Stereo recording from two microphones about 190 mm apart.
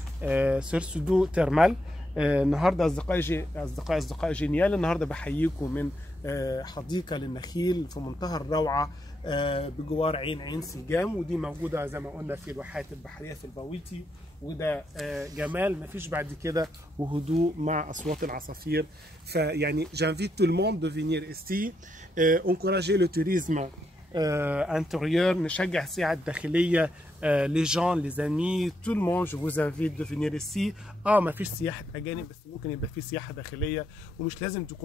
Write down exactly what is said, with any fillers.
سيرسودو تيرمال. النهارده اصدقائي اصدقائي اصدقائي جينيال، النهارده بحييكم من حديقه للنخيل في منتهى الروعه بجوار عين عين سجام، ودي موجوده زي ما قلنا في الواحات البحريه في البويتي، وده جمال مفيش بعد كده وهدوء مع اصوات العصافير. فيعني j'invite tout le monde de venir ici, encourager le tourisme intérieur, نشجع السياحه الداخليه. les gens, les amis, tout le monde, je vous invite de venir ici. اه ما فيش سياحه اجانب، بس ممكن يبقى في سياحه داخليه، ومش لازم تكون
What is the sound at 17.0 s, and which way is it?
Speech, 30° right (ahead or behind).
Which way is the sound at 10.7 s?
10° left (ahead or behind).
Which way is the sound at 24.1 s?
15° right (ahead or behind).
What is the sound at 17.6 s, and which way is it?
Speech, 40° right (ahead or behind).